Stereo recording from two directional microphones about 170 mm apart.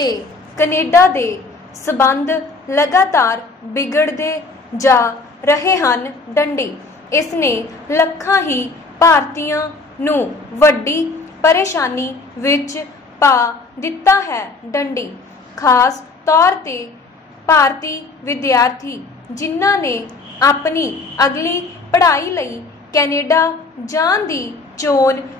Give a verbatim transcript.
Canada दे संबंध लगातार बिगड़ते जा रहे हन डंडी। इसने लखां ही भारतीयां नूं वड्डी परेशानी विच पा दिता है डंडी। खास तौर ते भारती विद्यार्थी जिन्हां ने अपनी अगली पढ़ाई लई कैनेडा जाण दी चोन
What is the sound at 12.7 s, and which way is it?
A woman's voice, 15° left (ahead or behind).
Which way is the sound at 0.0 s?
20° left (ahead or behind).